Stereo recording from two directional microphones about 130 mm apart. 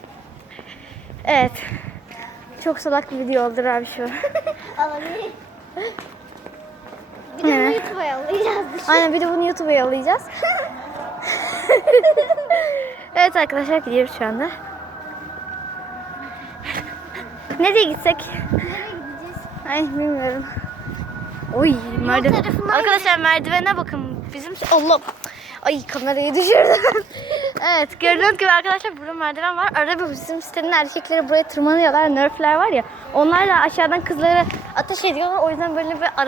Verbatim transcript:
Evet. Çok salak bir video oldu abi şu. Olabilir. Bir de bunu YouTube'a yollayacağız. Aynen, bir de bunu YouTube'a yollayacağız. Evet arkadaşlar, gidiyoruz şu anda. Nereye gitsek? Nereye gideceğiz? Ay bilmiyorum. Oy merdiven. Arkadaşlar merdivene bakın. Bizim Allah. Ay kamerayı düşürdüm. Evet, gördüğünüz gibi arkadaşlar burada merdiven var. Arada bizim sitenin erkekleri buraya tırmanıyorlar. Nerfler var ya. Onlar da aşağıdan kızları ateş ediyorlar. O yüzden böyle bir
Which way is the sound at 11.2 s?
25° left (ahead or behind).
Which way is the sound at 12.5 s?
15° left (ahead or behind).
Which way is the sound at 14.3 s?
20° left (ahead or behind).